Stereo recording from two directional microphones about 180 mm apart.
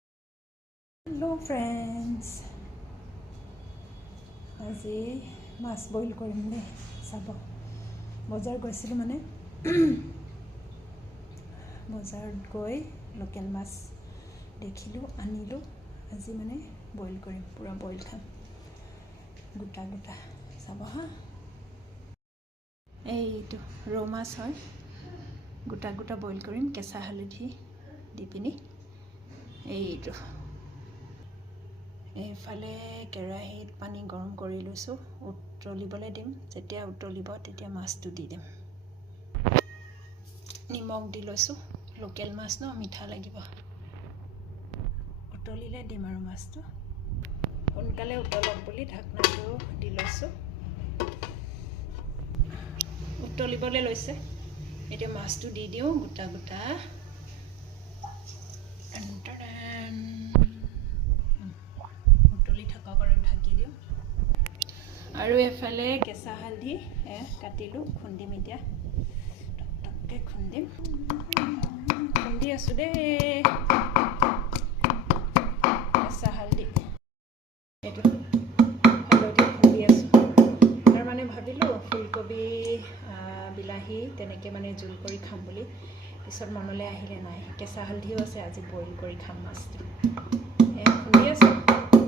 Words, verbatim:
Hello friends, आज माছ boil কৰিম দে চাব। বজাৰ গৈছিলোঁ মানে বজাৰত গৈ লোকেল মাছ দেখিলোঁ, আনিলোঁ। আজি মানে বইল কৰিম, পুৰা বইল খাম, গোটা গোটা চাব হা। এইটো ৰৌ মাছ হয়, গোটা গোটা বইল কৰিম কেঁচা হালধি দি পিনি। এইটো এইফালে কেৰাহীত পানী গৰম কৰি লৈছোঁ, উতলিবলৈ দিম। যেতিয়া উতলিব তেতিয়া মাছটো দি দিম। নিমখ দি লৈছোঁ, লোকেল মাছ ন, মিঠা লাগিব। উতলিলে দিম আৰু মাছটো। সোনকালে উতলক বুলি ঢাকনাটো দি লৈছোঁ। উতলিবলৈ লৈছে, এতিয়া মাছটো দি দিওঁ গোটা গোটা। উতলি থাকক আৰু ঢাকি দিওঁ। আৰু এফালে কেঁচা হালধি কাটিলোঁ, খুন্দিম এতিয়া। টক টককৈ খুন্দিম, খুন্দি আছোঁ দেই কেঁচা হালধি। এইটো হালধি খুন্দি আছোঁ। তাৰ মানে ভাবিলোঁ ফুলকবি বিলাহী তেনেকৈ মানে জোল কৰি খাম বুলি, পিছত মনলৈ আহিলে নাই, কেঁচা হালধিও আছে, আজি বইল কৰি খাম মাছটো। খুন্দি আছোঁ।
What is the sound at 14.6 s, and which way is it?
A woman's voice, 15° left (ahead or behind).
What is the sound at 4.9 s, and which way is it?
A woman's voice, 15° left (ahead or behind).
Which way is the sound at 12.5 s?
15° left (ahead or behind).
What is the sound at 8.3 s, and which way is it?
A woman's voice, 15° left (ahead or behind).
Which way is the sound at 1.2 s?
15° left (ahead or behind).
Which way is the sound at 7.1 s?
20° left (ahead or behind).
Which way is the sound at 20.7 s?
25° left (ahead or behind).